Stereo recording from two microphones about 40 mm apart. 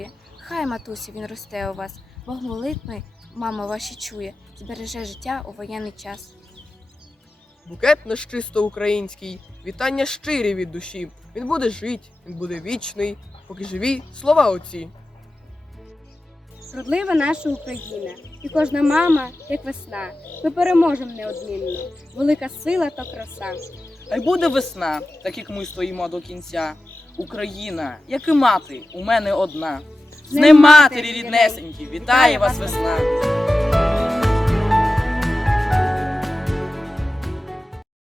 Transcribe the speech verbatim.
Хай, матусю, він росте у вас, Бог молитви, мама ваші чує, збереже життя у воєнний час. Букет наш чисто український, вітання щирі від душі. Він буде жить, він буде вічний, поки живі слова оці. Вродлива наша Україна, і кожна мама, як весна. Ми переможемо неодмінно, велика сила та краса. Хай буде весна, так як ми стоїмо до кінця. Україна, як і мати, у мене одна. З Днем матері, ріднесенькі, вітає вас весна!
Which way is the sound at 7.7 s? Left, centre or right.
Left.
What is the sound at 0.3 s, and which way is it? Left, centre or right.
Speech, centre.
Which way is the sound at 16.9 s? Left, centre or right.
Right.